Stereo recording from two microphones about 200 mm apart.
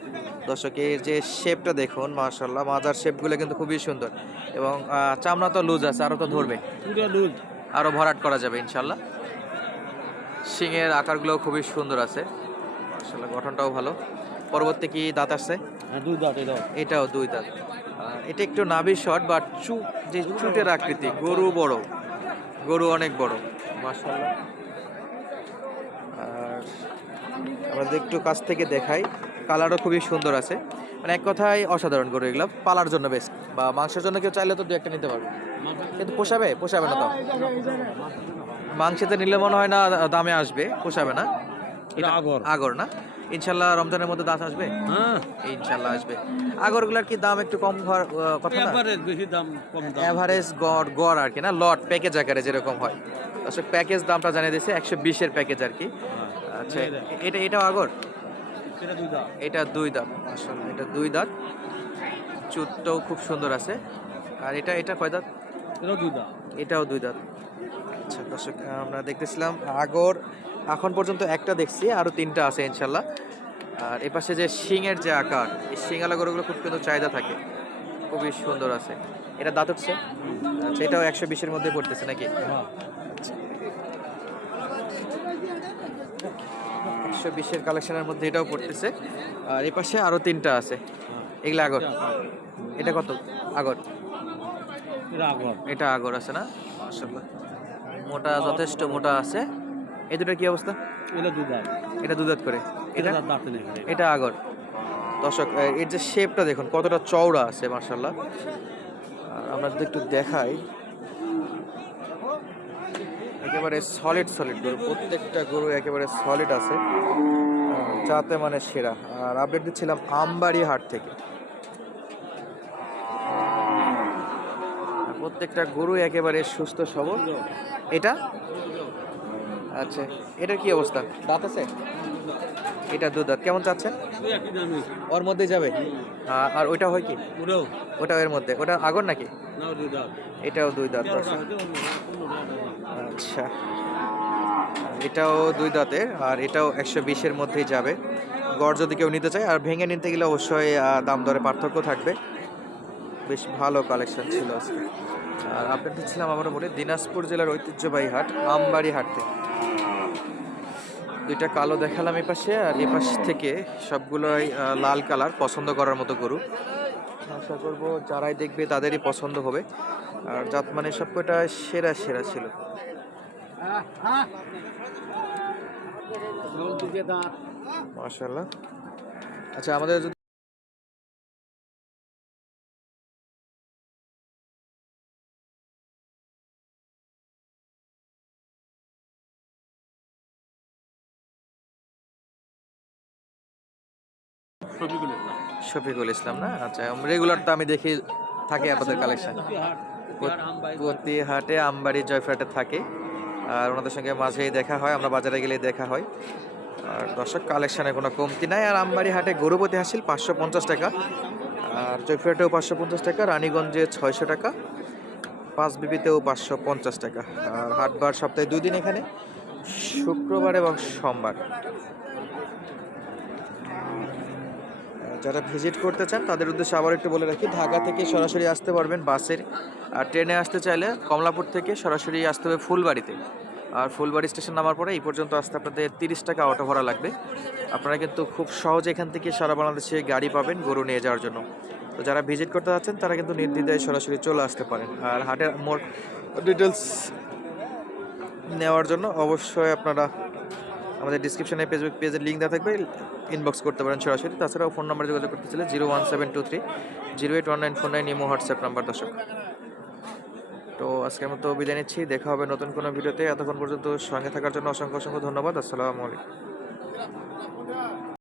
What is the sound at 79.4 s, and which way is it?
Speech, 5° left (ahead or behind).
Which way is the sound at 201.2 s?
10° left (ahead or behind).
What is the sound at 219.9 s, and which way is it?
Speech, 15° right (ahead or behind).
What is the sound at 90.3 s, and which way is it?
Speech, 5° left (ahead or behind).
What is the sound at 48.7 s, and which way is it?
A man's voice, 60° left (ahead or behind).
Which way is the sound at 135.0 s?
30° left (ahead or behind).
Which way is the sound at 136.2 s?
10° left (ahead or behind).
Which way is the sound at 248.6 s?
Centre (ahead or behind).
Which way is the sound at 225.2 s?
15° left (ahead or behind).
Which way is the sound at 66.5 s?
10° left (ahead or behind).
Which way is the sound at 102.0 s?
10° left (ahead or behind).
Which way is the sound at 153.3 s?
5° left (ahead or behind).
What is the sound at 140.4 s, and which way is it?
Speech, 10° left (ahead or behind).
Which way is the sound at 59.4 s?
5° left (ahead or behind).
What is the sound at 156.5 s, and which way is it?
A man's voice, 5° left (ahead or behind).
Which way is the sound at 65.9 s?
60° left (ahead or behind).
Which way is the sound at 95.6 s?
5° left (ahead or behind).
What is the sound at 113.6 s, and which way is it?
Speech, 5° left (ahead or behind).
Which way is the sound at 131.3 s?
20° left (ahead or behind).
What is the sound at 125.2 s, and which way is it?
Speech, 10° left (ahead or behind).